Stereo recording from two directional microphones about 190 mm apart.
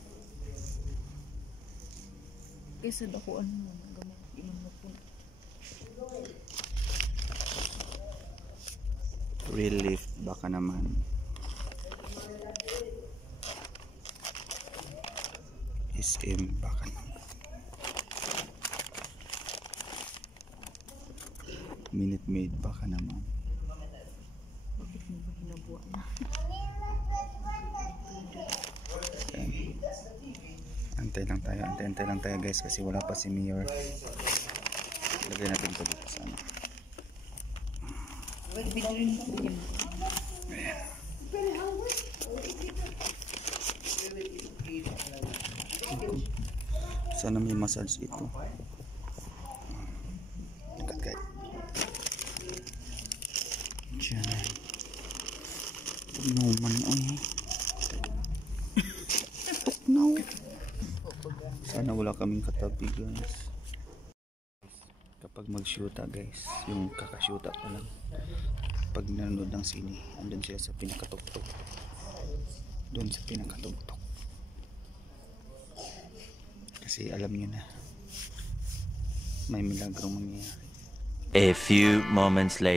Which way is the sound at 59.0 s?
50° left (ahead or behind).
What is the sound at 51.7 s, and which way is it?
Crushing, 70° left (ahead or behind).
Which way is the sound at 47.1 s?
5° left (ahead or behind).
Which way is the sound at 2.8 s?
90° left.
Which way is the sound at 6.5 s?
30° left (ahead or behind).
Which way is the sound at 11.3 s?
30° left (ahead or behind).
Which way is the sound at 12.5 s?
30° left (ahead or behind).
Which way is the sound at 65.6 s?
10° right (ahead or behind).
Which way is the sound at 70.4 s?
15° right (ahead or behind).